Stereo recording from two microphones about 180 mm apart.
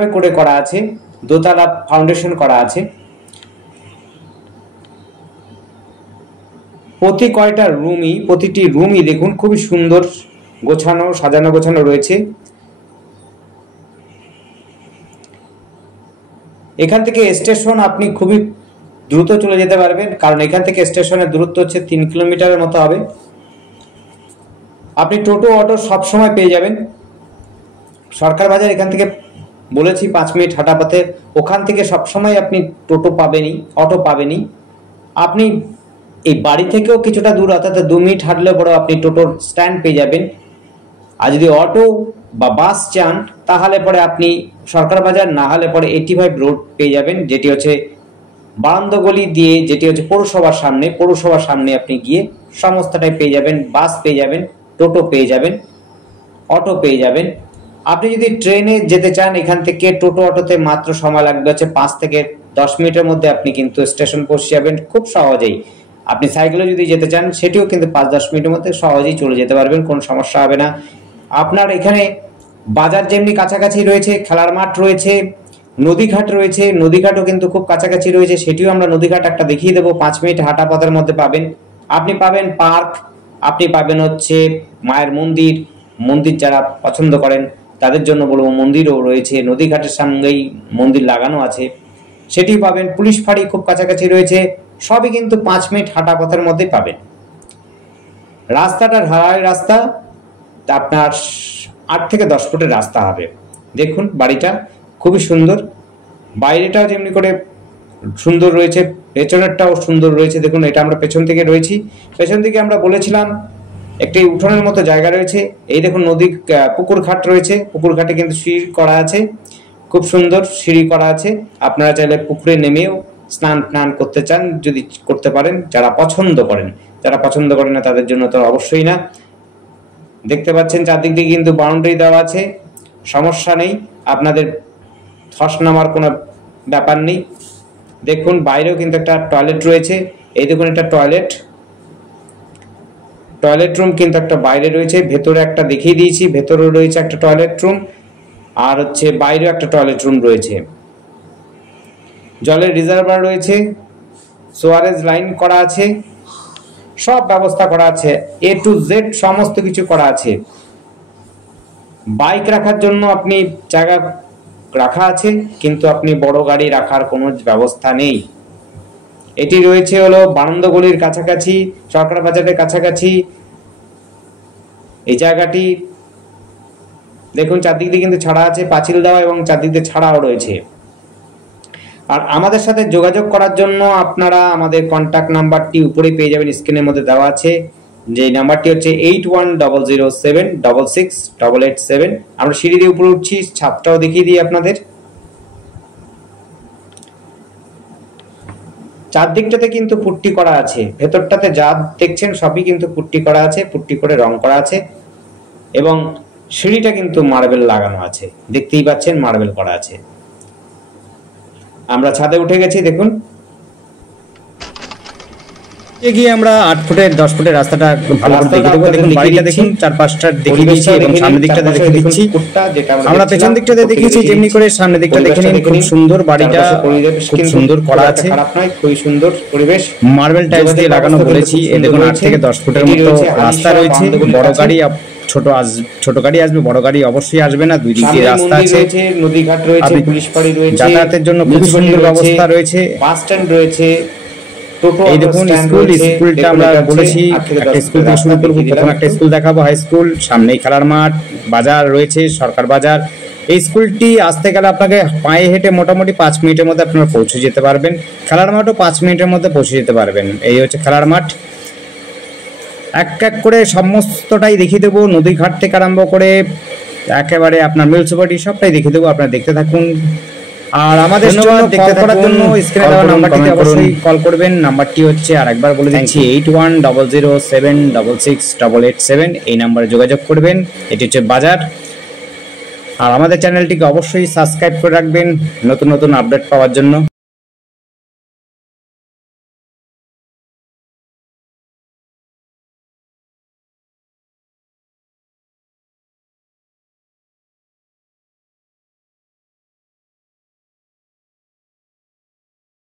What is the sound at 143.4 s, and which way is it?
A man's voice, 30° right (ahead or behind).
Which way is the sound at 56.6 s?
25° right (ahead or behind).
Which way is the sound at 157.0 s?
25° right (ahead or behind).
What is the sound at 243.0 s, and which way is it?
Speech, 30° right (ahead or behind).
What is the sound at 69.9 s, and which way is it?
A man's voice, 30° right (ahead or behind).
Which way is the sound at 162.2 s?
30° right (ahead or behind).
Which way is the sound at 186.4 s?
25° right (ahead or behind).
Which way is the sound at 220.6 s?
25° right (ahead or behind).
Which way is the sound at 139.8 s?
30° right (ahead or behind).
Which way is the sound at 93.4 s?
25° right (ahead or behind).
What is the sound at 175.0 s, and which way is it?
A man's voice, 30° right (ahead or behind).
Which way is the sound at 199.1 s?
25° right (ahead or behind).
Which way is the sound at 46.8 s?
30° right (ahead or behind).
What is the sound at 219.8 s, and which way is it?
Speech, 5° right (ahead or behind).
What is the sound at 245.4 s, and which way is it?
Speech, 25° right (ahead or behind).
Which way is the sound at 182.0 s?
35° right (ahead or behind).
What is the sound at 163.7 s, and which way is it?
Speech, 35° right (ahead or behind).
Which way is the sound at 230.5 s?
5° right (ahead or behind).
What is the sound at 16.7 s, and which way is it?
A man's voice, 30° right (ahead or behind).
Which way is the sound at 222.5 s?
30° right (ahead or behind).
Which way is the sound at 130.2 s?
30° right (ahead or behind).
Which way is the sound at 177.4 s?
25° right (ahead or behind).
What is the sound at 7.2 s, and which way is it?
A man's voice, 30° right (ahead or behind).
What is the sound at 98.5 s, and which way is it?
A man's voice, 30° right (ahead or behind).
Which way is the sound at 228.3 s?
35° right (ahead or behind).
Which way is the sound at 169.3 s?
25° right (ahead or behind).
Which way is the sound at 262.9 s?
10° right (ahead or behind).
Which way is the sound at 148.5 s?
30° right (ahead or behind).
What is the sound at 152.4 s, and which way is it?
A man's voice, 25° right (ahead or behind).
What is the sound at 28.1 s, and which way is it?
A man's voice, 25° right (ahead or behind).